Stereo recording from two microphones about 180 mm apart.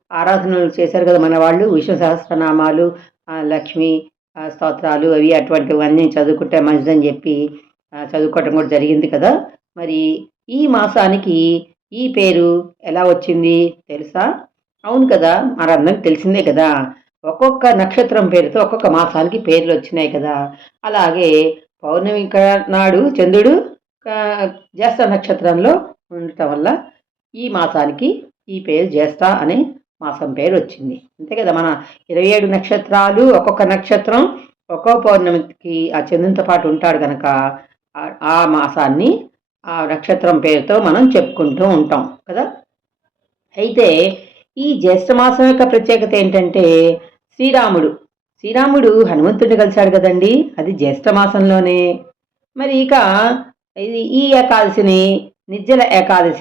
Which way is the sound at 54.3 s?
10° left (ahead or behind).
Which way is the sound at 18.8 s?
20° left (ahead or behind).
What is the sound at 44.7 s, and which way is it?
A woman's voice, 15° left (ahead or behind).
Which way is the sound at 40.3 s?
20° left (ahead or behind).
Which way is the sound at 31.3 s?
15° left (ahead or behind).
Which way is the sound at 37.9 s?
10° left (ahead or behind).